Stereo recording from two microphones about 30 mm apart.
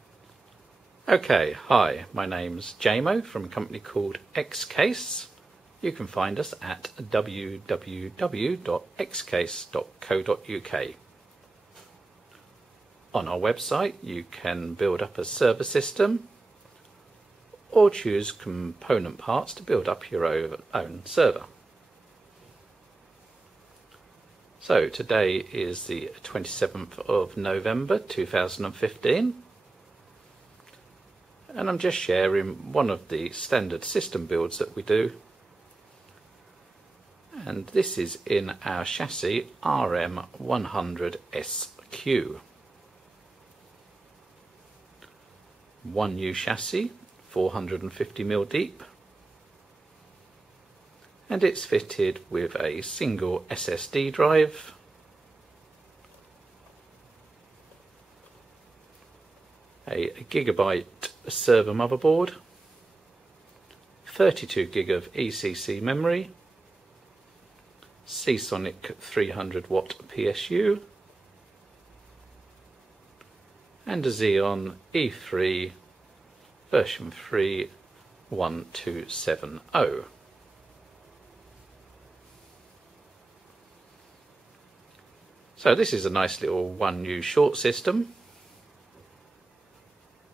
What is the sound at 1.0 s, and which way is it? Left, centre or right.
Speech, centre.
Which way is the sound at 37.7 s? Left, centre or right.
Centre.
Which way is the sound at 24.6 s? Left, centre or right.
Centre.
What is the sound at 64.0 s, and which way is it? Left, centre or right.
Speech, centre.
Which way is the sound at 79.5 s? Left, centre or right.
Centre.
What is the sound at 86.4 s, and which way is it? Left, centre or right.
Speech, centre.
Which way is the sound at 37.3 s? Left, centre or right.
Centre.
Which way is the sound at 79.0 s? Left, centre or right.
Centre.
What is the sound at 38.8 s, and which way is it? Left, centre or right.
Speech, left.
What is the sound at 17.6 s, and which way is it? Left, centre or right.
Speech, left.